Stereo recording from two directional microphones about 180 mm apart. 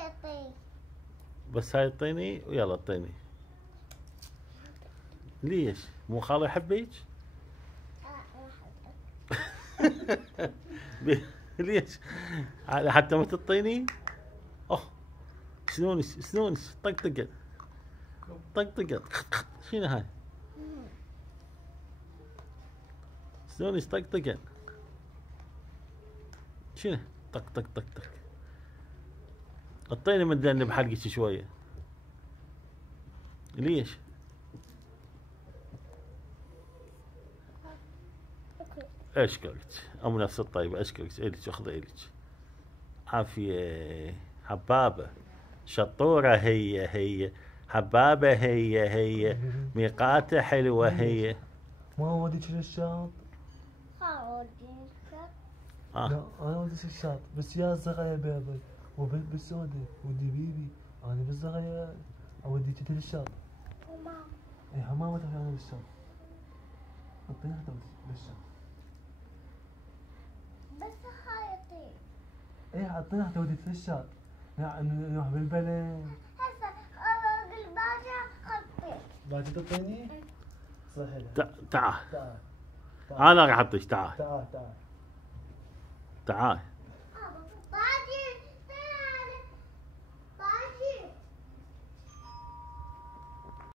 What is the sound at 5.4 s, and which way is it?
Speech, 5° right (ahead or behind).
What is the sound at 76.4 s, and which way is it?
Child singing, 20° left (ahead or behind).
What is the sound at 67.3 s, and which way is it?
Speech, 10° right (ahead or behind).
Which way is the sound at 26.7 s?
5° right (ahead or behind).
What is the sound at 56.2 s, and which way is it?
Speech, 15° right (ahead or behind).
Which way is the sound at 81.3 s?
5° right (ahead or behind).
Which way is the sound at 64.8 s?
10° right (ahead or behind).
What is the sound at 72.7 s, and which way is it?
Speech, 10° right (ahead or behind).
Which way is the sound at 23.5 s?
5° right (ahead or behind).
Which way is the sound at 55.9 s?
Centre (ahead or behind).